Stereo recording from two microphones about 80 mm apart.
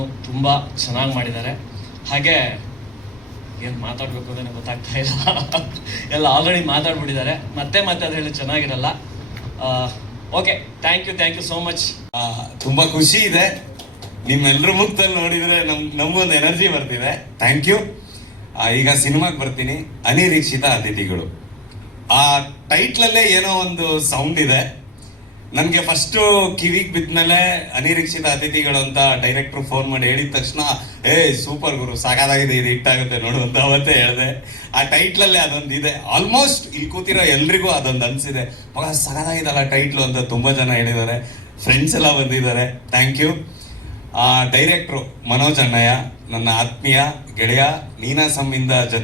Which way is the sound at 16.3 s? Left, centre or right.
Left.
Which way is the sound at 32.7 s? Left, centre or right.
Left.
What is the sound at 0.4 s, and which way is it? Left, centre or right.
A man's voice, left.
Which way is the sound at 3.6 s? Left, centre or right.
Left.